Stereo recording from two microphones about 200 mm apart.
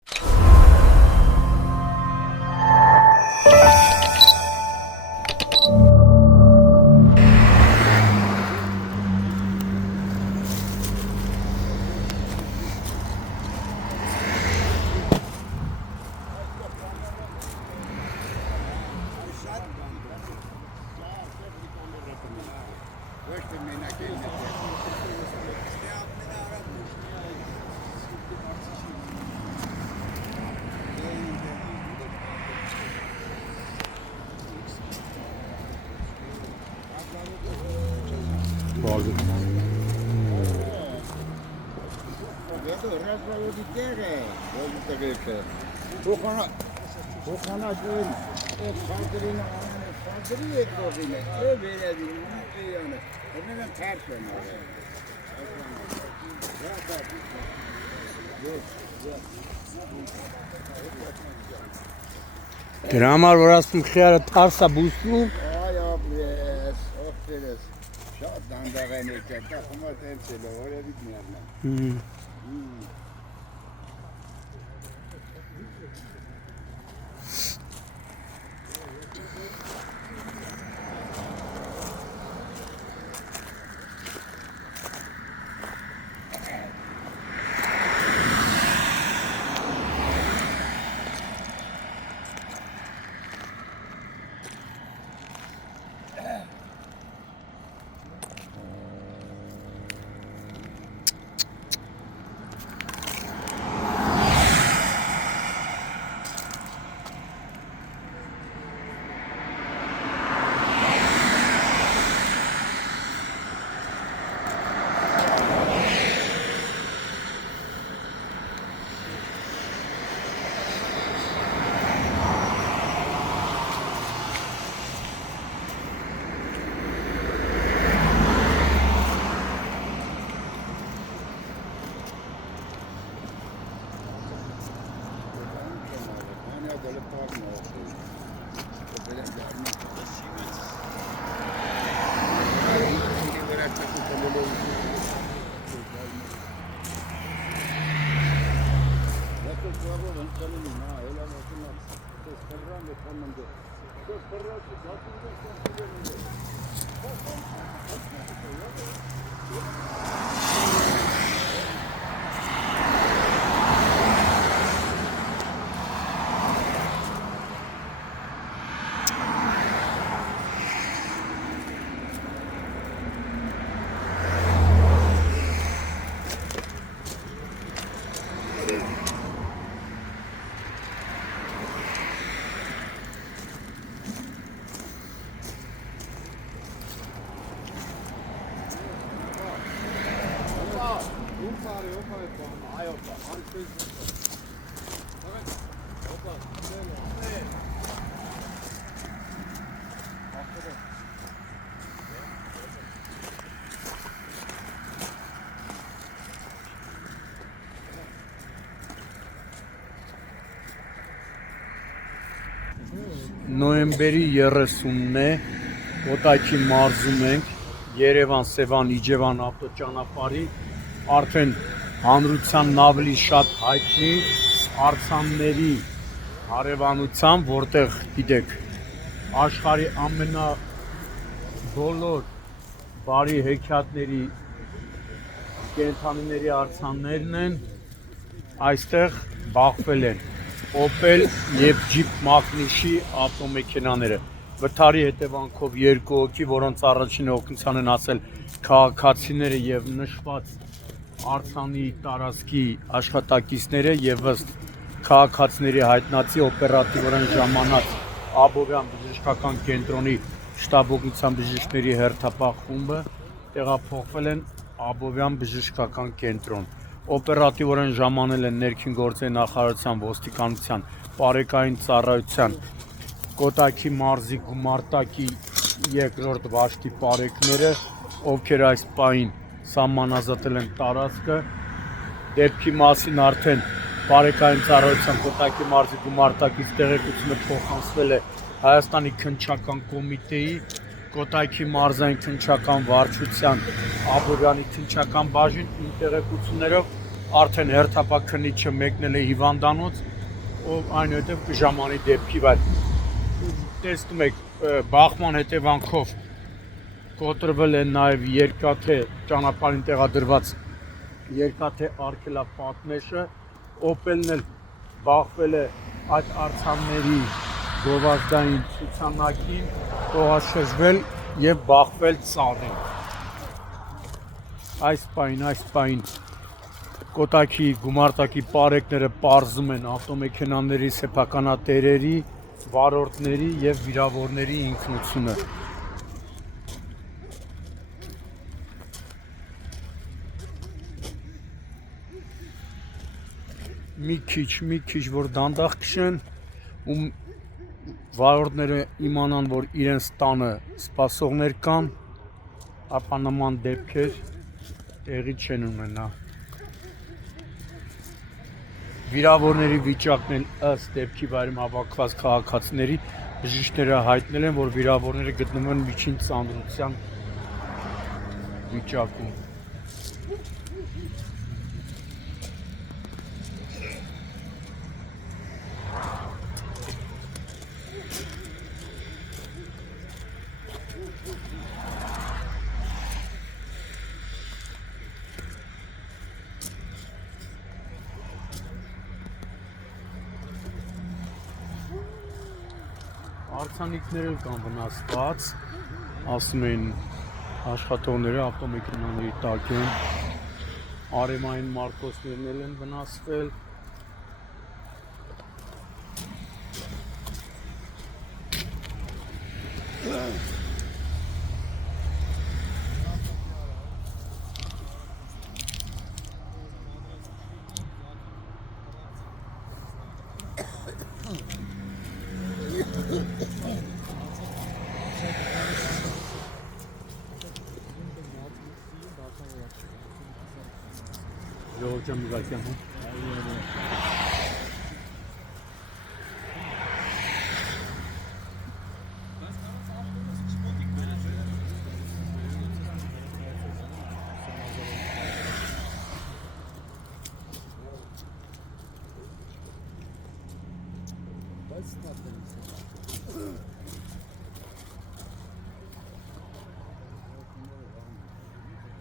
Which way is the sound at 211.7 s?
55° right (ahead or behind).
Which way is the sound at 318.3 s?
10° left (ahead or behind).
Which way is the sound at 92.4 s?
40° right (ahead or behind).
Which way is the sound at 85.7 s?
75° right (ahead or behind).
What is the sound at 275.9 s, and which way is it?
Speech, 20° left (ahead or behind).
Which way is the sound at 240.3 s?
65° right (ahead or behind).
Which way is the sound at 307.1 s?
5° left (ahead or behind).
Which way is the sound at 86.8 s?
55° right (ahead or behind).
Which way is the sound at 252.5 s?
10° left (ahead or behind).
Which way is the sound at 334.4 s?
15° left (ahead or behind).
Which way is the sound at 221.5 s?
65° right (ahead or behind).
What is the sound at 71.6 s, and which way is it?
Speech, 10° left (ahead or behind).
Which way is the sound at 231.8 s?
10° left (ahead or behind).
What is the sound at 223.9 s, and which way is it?
Speech, 60° right (ahead or behind).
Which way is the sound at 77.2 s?
15° right (ahead or behind).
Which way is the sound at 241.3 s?
75° right (ahead or behind).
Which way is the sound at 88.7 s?
35° right (ahead or behind).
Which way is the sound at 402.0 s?
35° right (ahead or behind).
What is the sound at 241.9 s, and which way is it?
Speech, 10° left (ahead or behind).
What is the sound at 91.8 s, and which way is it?
Vehicle, 40° right (ahead or behind).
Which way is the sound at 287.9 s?
15° left (ahead or behind).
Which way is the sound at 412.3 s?
70° right (ahead or behind).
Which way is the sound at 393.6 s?
5° left (ahead or behind).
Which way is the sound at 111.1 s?
65° right (ahead or behind).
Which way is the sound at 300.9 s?
Centre (ahead or behind).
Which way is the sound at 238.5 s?
10° left (ahead or behind).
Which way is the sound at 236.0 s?
10° left (ahead or behind).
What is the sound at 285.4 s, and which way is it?
Speech, 10° left (ahead or behind).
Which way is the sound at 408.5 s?
Centre (ahead or behind).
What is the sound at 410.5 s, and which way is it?
Vehicle, 70° right (ahead or behind).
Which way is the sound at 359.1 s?
10° left (ahead or behind).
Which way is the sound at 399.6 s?
25° right (ahead or behind).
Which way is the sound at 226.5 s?
10° left (ahead or behind).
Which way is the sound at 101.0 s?
10° right (ahead or behind).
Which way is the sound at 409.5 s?
60° right (ahead or behind).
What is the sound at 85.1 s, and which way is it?
Vehicle, 70° right (ahead or behind).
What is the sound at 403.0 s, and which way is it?
Speech, 5° left (ahead or behind).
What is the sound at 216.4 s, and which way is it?
Speech, 60° right (ahead or behind).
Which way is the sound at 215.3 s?
55° right (ahead or behind).